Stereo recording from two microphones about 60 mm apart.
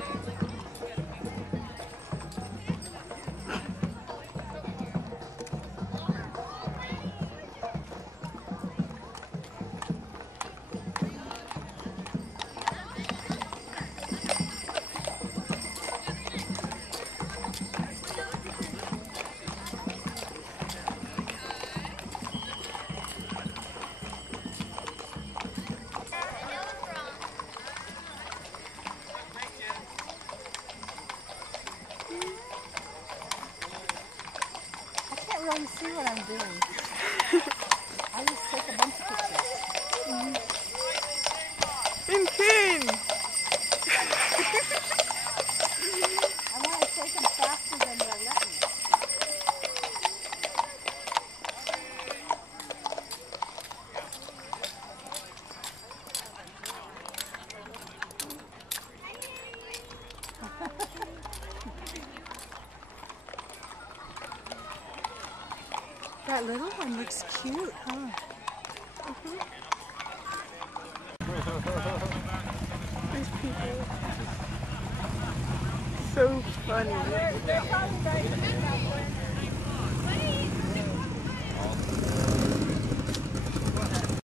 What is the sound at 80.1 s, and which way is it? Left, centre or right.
Vehicle, left.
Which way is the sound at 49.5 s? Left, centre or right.
Right.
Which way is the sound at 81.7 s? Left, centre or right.
Centre.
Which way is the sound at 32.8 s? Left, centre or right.
Centre.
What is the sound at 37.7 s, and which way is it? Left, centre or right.
Clip-clop, centre.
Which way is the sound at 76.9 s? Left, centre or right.
Left.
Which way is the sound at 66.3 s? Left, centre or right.
Right.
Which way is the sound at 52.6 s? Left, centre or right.
Left.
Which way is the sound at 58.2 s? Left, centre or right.
Centre.